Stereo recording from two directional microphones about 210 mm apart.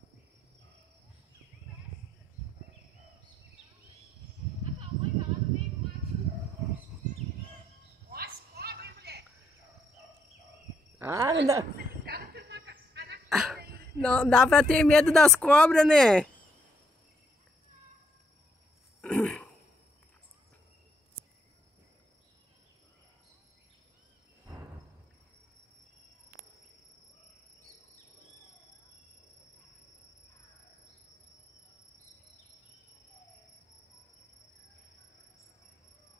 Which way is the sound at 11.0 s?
15° right (ahead or behind).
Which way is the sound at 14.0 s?
5° left (ahead or behind).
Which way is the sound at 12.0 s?
50° right (ahead or behind).